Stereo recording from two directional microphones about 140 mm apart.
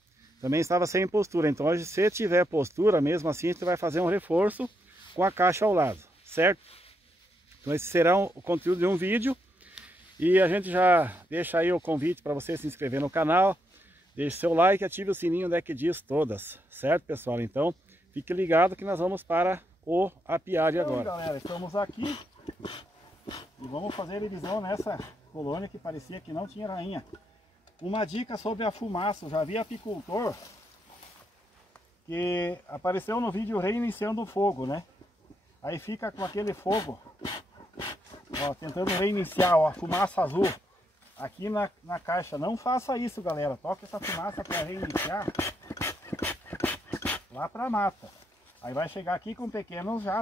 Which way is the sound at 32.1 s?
15° left (ahead or behind).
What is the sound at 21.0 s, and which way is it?
Speech, 30° left (ahead or behind).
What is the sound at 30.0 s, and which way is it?
Speech, 25° left (ahead or behind).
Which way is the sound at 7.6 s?
15° right (ahead or behind).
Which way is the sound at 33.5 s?
15° left (ahead or behind).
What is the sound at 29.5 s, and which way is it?
Speech, 45° left (ahead or behind).